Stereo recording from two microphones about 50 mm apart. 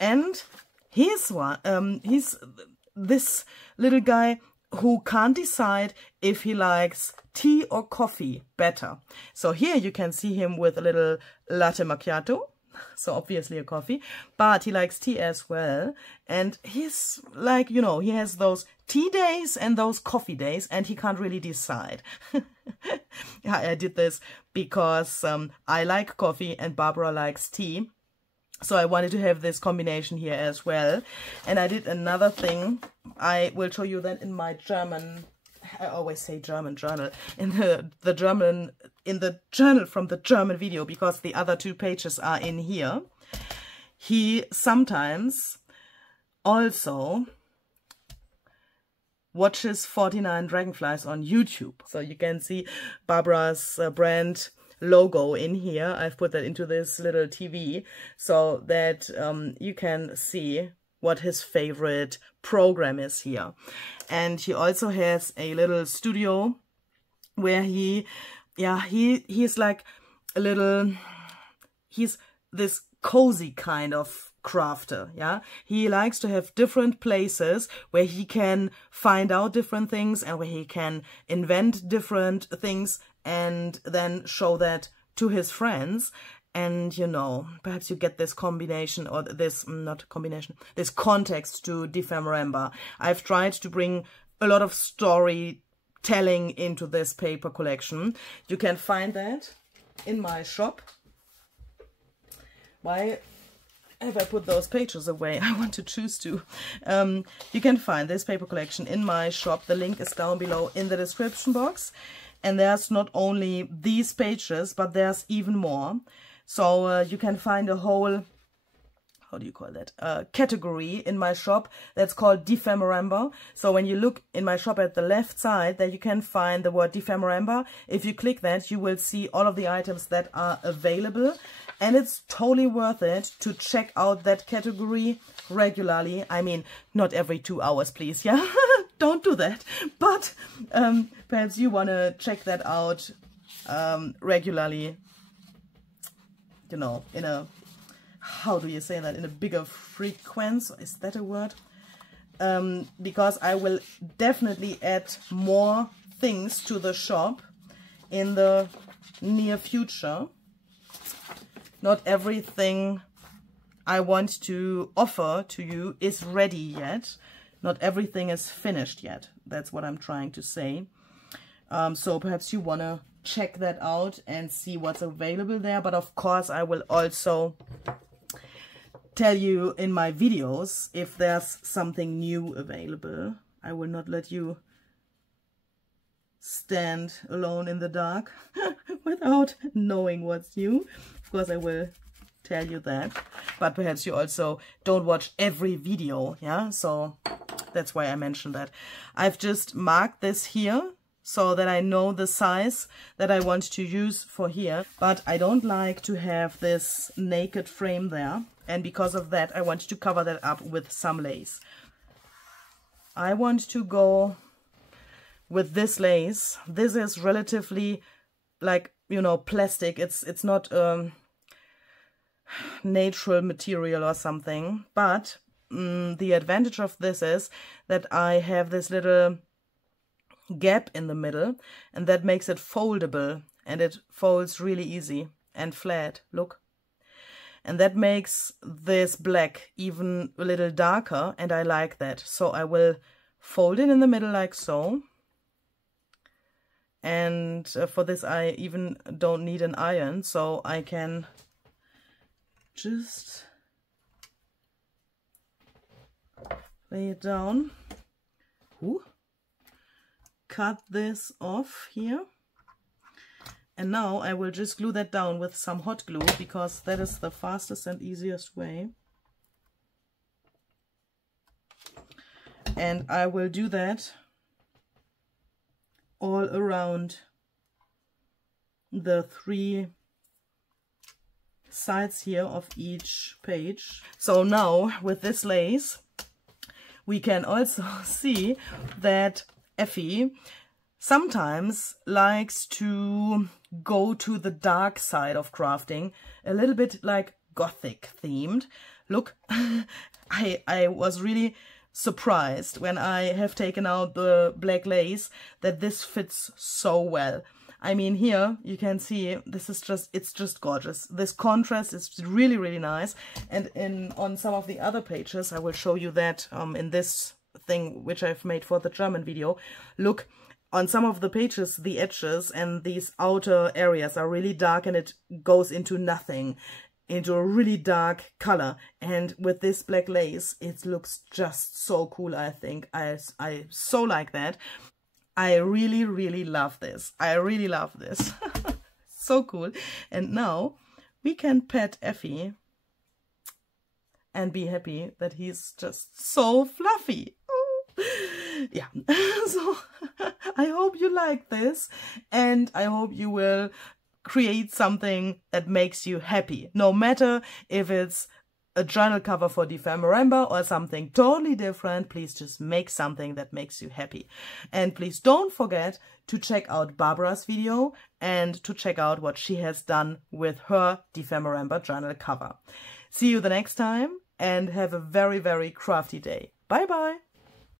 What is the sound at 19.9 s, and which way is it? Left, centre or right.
Speech, left.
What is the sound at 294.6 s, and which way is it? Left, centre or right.
Speech, left.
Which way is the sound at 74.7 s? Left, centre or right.
Left.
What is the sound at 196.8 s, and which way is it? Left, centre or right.
Speech, right.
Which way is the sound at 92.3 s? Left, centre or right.
Left.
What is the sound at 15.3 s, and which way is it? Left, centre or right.
Speech, left.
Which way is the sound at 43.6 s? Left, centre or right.
Centre.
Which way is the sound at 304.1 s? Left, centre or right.
Left.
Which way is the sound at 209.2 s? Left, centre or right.
Right.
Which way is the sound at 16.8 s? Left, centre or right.
Centre.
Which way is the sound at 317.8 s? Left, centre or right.
Left.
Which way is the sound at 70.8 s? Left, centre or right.
Centre.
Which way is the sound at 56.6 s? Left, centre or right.
Left.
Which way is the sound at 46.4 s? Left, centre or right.
Left.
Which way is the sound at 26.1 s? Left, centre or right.
Left.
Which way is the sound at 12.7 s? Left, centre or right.
Left.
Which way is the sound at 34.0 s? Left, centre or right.
Left.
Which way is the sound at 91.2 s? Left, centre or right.
Left.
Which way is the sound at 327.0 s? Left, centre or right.
Left.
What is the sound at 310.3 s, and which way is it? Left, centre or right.
Speech, right.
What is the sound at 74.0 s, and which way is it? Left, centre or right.
Speech, left.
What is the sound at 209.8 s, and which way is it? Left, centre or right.
Speech, centre.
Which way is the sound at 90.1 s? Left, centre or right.
Centre.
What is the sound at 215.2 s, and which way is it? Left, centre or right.
Speech, centre.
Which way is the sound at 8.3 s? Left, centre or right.
Left.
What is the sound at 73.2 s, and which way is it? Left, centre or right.
Speech, left.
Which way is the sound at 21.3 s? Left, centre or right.
Left.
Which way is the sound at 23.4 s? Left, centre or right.
Centre.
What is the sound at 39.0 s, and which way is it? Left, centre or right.
Speech, centre.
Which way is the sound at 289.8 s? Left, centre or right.
Centre.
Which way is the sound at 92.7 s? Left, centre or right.
Left.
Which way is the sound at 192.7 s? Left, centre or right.
Right.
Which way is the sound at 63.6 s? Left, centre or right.
Centre.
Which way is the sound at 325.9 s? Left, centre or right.
Left.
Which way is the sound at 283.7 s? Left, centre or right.
Right.